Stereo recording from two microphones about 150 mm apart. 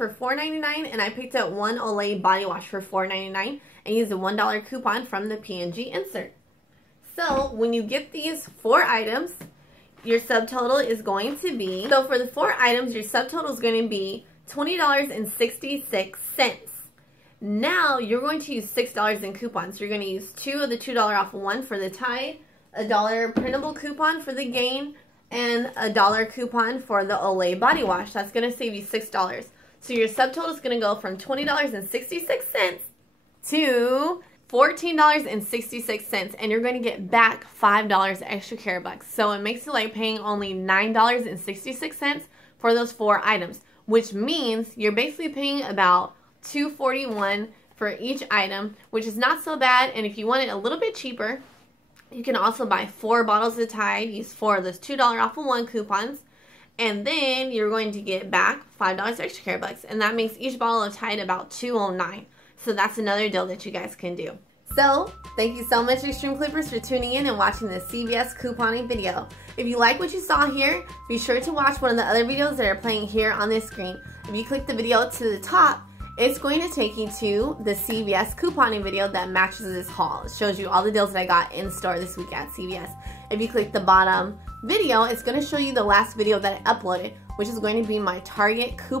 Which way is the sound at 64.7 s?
20° right (ahead or behind).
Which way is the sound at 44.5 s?
5° left (ahead or behind).